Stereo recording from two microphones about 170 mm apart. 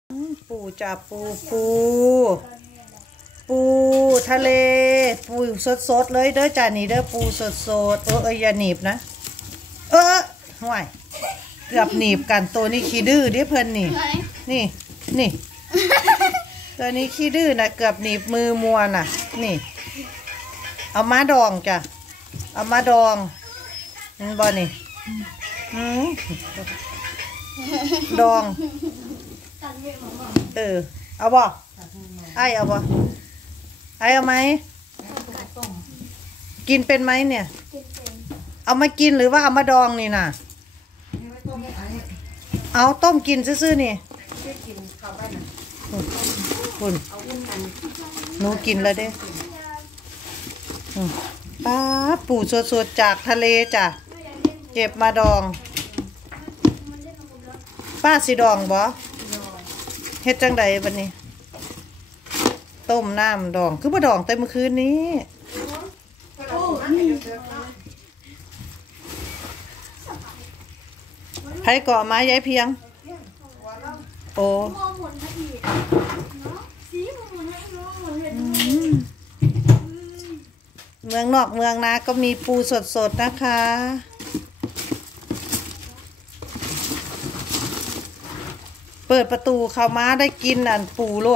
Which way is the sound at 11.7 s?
Centre (ahead or behind).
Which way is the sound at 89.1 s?
Centre (ahead or behind).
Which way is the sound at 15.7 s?
20° right (ahead or behind).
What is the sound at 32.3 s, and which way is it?
A woman's voice, 5° right (ahead or behind).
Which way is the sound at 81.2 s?
Centre (ahead or behind).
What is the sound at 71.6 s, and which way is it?
Speech, centre (ahead or behind).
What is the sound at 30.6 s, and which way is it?
Speech, 5° right (ahead or behind).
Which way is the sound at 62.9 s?
Centre (ahead or behind).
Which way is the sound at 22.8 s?
5° right (ahead or behind).